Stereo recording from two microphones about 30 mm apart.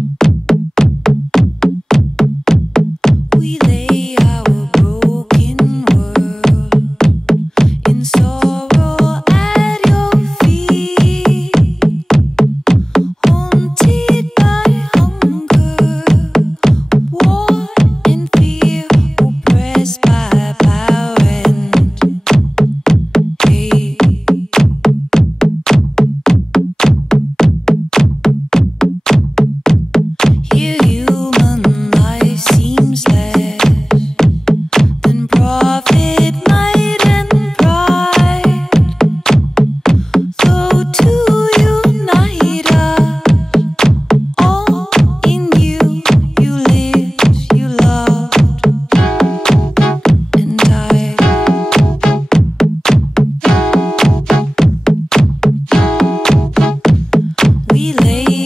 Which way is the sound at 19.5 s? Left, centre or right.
Centre.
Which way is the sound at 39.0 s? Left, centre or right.
Centre.